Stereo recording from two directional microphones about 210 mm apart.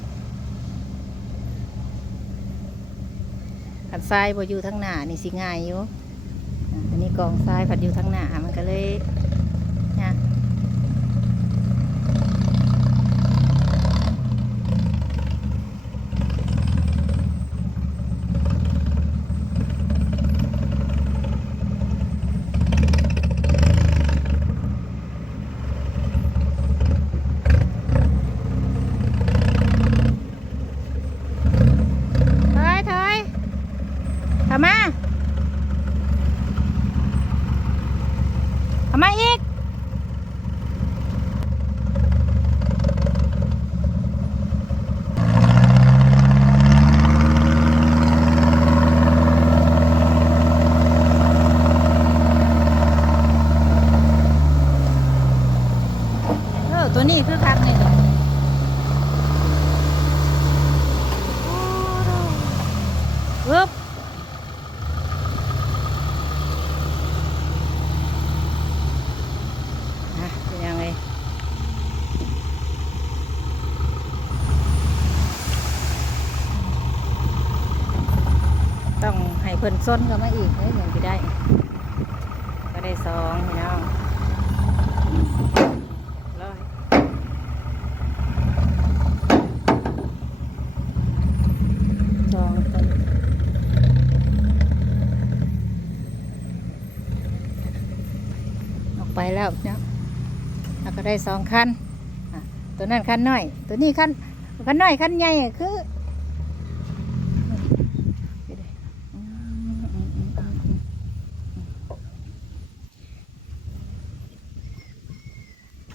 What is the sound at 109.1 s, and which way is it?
Vehicle, 15° right (ahead or behind).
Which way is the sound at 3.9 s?
Centre (ahead or behind).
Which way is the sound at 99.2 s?
5° right (ahead or behind).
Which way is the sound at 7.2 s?
10° left (ahead or behind).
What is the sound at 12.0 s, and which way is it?
Vehicle, 5° right (ahead or behind).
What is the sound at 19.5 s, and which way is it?
Vehicle, 5° left (ahead or behind).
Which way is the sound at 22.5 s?
Centre (ahead or behind).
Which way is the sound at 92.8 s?
55° left (ahead or behind).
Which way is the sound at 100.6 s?
5° left (ahead or behind).